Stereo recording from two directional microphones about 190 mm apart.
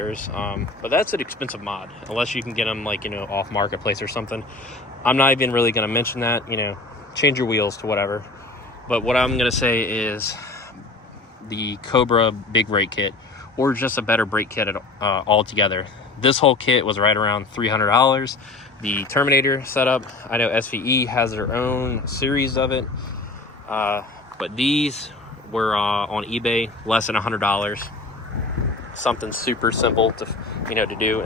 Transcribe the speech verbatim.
Um, but that's an expensive mod, unless you can get them like, you know, off marketplace or something. I'm not even really going to mention that, you know, change your wheels to whatever. But what I'm going to say is the Cobra big brake kit, or just a better brake kit uh, altogether. This whole kit was right around three hundred dollars. The Terminator setup, I know S V E has their own series of it, uh, but these were uh, on eBay less than one hundred dollars. Something super simple to, you know, to do.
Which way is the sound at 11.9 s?
25° left (ahead or behind).